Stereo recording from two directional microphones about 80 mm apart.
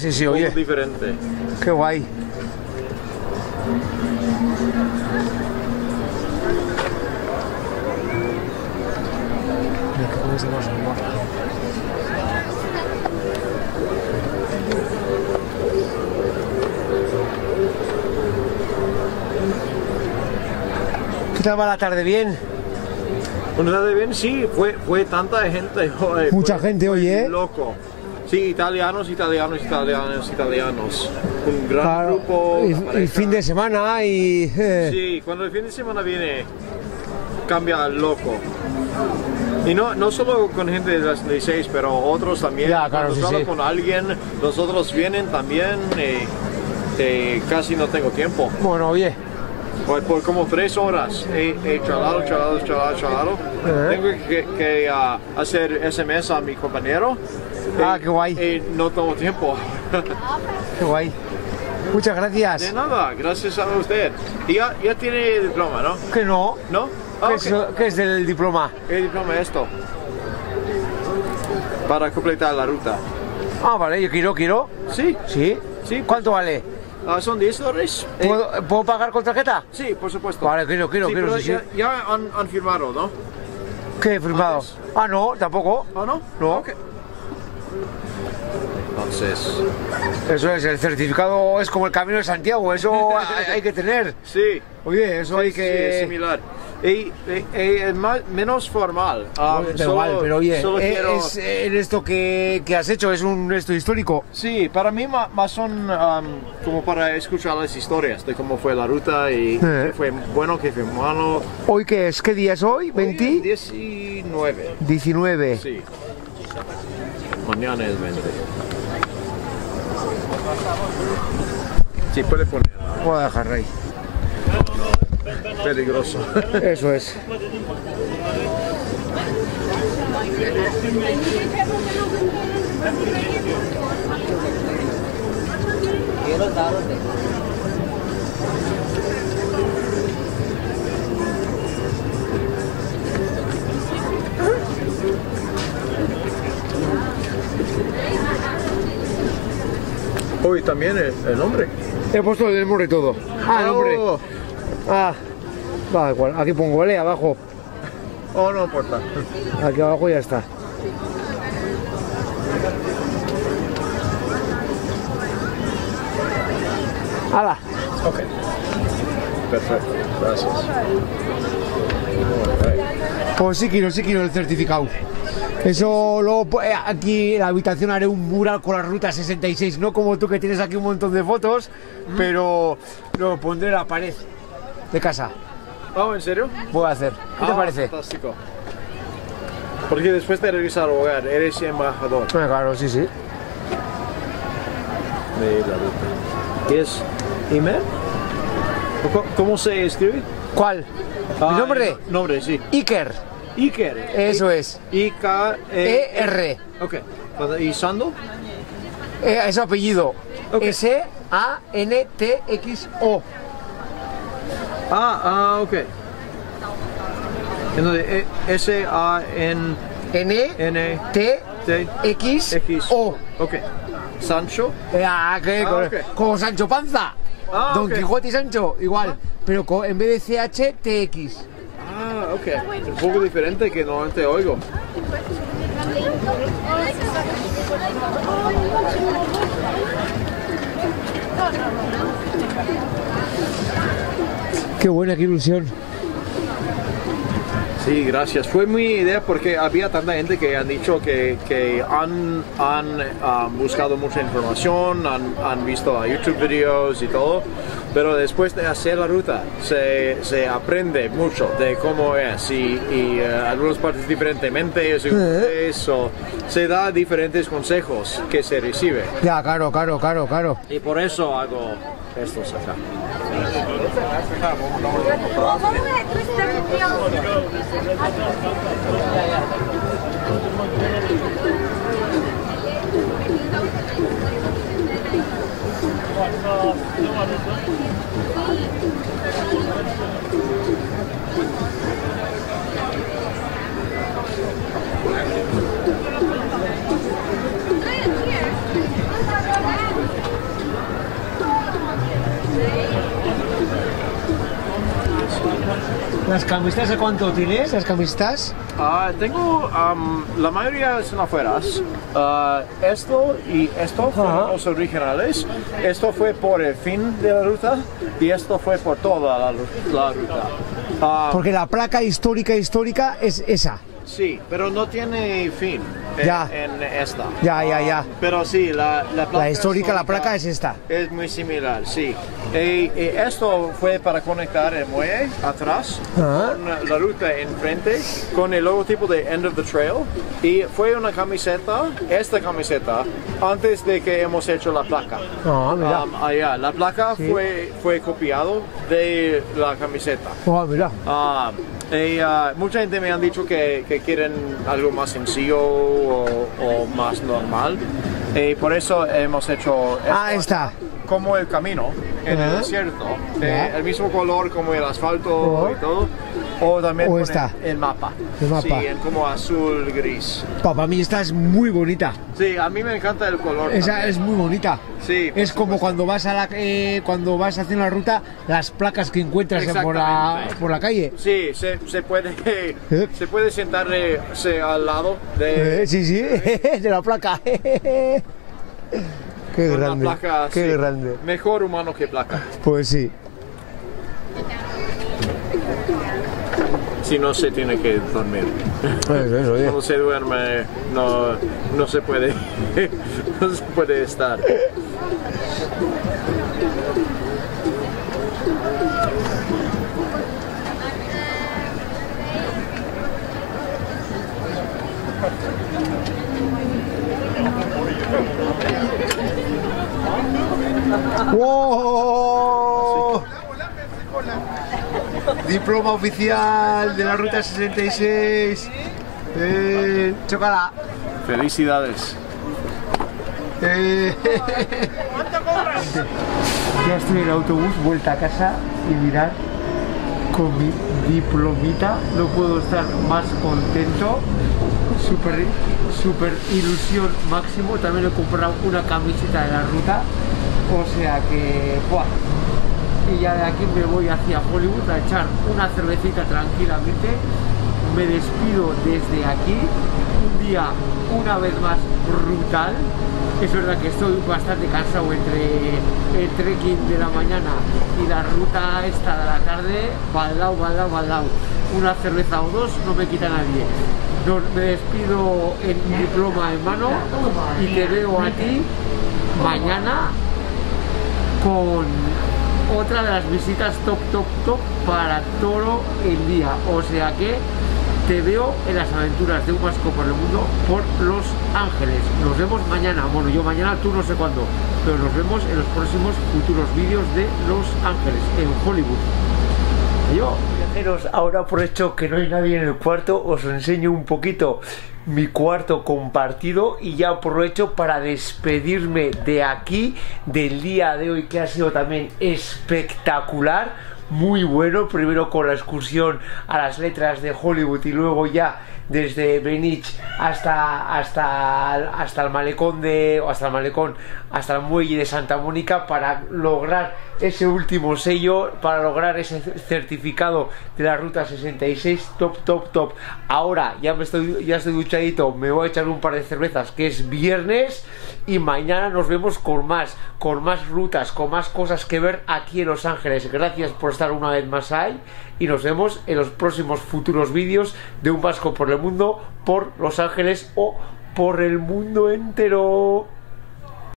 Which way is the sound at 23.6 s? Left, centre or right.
Centre.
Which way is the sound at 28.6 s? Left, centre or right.
Centre.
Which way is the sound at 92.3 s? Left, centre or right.
Centre.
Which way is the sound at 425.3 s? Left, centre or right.
Centre.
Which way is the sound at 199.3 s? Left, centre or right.
Centre.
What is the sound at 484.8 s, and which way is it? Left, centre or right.
Speech, centre.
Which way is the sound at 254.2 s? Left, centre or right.
Centre.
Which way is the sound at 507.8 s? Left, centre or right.
Centre.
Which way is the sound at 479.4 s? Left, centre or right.
Centre.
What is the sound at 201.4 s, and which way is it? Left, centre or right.
Speech, centre.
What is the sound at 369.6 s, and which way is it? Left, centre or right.
Speech, centre.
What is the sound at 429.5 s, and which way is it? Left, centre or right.
Speech, centre.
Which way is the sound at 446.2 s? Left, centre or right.
Centre.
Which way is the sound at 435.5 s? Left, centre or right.
Centre.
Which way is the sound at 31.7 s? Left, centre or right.
Centre.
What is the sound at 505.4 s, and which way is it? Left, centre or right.
Speech, centre.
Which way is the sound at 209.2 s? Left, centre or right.
Centre.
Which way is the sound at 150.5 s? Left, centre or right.
Centre.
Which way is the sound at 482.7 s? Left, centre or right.
Centre.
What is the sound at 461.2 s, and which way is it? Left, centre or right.
Speech, centre.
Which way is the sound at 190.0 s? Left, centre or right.
Centre.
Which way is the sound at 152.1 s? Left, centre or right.
Centre.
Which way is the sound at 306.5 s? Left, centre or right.
Centre.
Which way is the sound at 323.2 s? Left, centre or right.
Centre.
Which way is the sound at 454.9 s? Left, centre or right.
Centre.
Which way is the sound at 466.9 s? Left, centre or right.
Centre.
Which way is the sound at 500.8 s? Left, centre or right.
Centre.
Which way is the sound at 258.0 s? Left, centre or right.
Centre.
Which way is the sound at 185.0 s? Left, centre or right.
Centre.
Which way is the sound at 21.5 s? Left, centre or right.
Centre.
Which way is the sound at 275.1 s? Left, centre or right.
Centre.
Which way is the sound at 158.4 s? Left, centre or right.
Centre.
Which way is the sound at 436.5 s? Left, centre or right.
Centre.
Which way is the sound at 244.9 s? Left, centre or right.
Centre.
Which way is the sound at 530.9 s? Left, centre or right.
Centre.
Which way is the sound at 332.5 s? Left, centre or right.
Centre.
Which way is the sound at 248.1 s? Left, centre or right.
Centre.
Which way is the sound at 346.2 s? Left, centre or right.
Centre.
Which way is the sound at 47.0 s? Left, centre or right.
Centre.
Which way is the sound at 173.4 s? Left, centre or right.
Centre.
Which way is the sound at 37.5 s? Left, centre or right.
Centre.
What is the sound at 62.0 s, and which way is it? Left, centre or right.
Speech, centre.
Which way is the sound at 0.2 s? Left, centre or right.
Centre.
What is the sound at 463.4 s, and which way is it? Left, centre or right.
Speech, centre.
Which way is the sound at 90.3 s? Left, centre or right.
Centre.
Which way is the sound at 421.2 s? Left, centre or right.
Centre.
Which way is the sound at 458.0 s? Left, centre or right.
Centre.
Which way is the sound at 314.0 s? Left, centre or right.
Centre.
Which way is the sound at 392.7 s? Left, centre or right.
Centre.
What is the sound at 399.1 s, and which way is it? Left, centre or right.
Speech, centre.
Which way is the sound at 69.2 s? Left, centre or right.
Centre.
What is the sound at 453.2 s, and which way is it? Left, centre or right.
Speech, centre.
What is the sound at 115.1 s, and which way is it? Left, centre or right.
A man's voice, centre.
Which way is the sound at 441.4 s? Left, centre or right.
Centre.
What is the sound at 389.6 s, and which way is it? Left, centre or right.
Speech, centre.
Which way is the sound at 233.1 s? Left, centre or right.
Centre.